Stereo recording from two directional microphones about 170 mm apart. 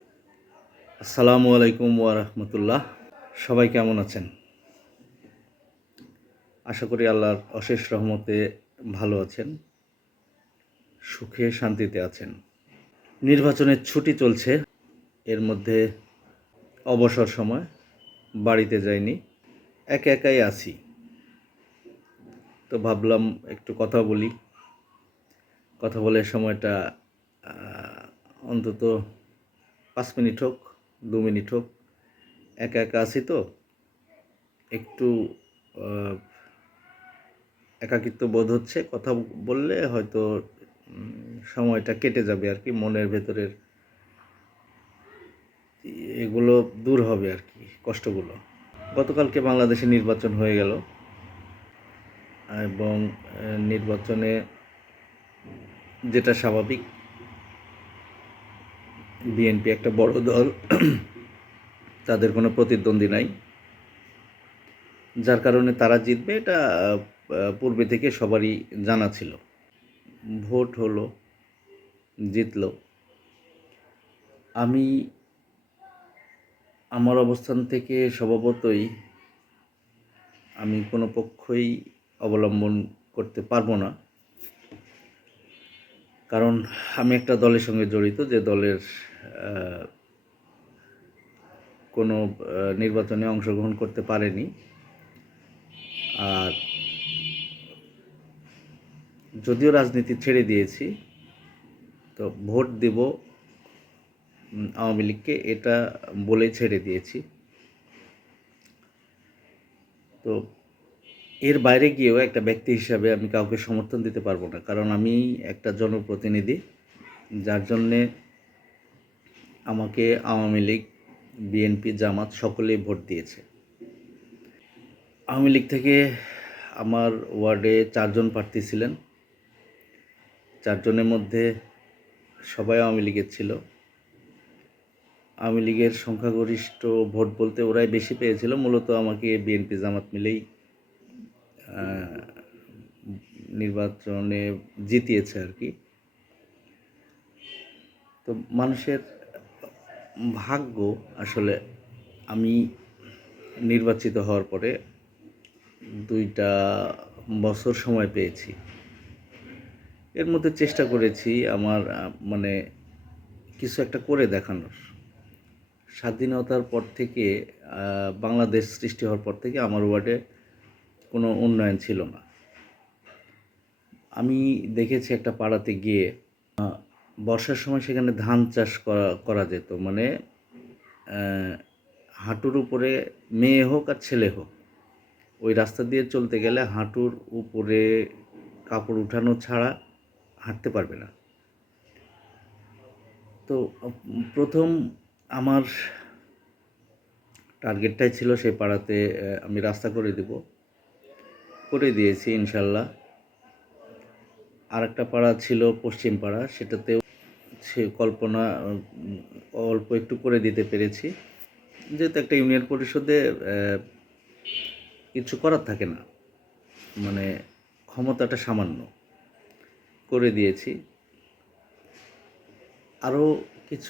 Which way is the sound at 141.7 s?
20° right (ahead or behind).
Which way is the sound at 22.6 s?
20° right (ahead or behind).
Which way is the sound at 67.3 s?
20° right (ahead or behind).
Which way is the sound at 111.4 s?
20° right (ahead or behind).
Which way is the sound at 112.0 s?
15° right (ahead or behind).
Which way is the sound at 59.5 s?
15° right (ahead or behind).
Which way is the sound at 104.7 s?
20° right (ahead or behind).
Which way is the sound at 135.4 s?
20° right (ahead or behind).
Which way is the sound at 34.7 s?
15° right (ahead or behind).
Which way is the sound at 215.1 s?
15° right (ahead or behind).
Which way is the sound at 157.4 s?
20° right (ahead or behind).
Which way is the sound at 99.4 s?
15° right (ahead or behind).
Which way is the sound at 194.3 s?
20° right (ahead or behind).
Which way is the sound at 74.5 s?
20° right (ahead or behind).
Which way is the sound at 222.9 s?
20° right (ahead or behind).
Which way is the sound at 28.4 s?
20° right (ahead or behind).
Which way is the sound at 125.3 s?
20° right (ahead or behind).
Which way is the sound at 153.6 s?
15° right (ahead or behind).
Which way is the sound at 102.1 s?
15° right (ahead or behind).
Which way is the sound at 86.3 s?
15° right (ahead or behind).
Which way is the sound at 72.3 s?
15° right (ahead or behind).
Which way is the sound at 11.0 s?
20° right (ahead or behind).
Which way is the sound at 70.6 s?
15° right (ahead or behind).